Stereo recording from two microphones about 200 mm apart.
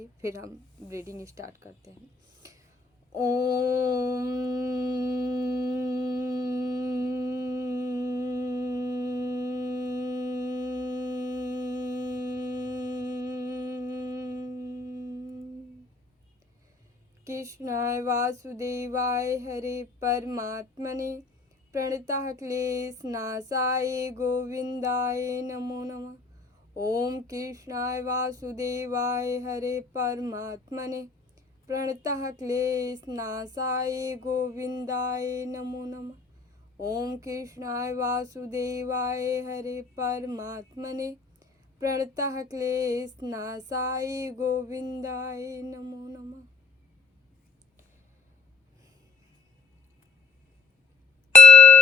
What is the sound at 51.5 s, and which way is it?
Doorbell, centre (ahead or behind).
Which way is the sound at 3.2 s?
15° right (ahead or behind).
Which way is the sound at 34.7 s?
20° right (ahead or behind).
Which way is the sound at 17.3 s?
15° right (ahead or behind).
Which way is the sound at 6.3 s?
20° right (ahead or behind).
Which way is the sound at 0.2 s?
15° right (ahead or behind).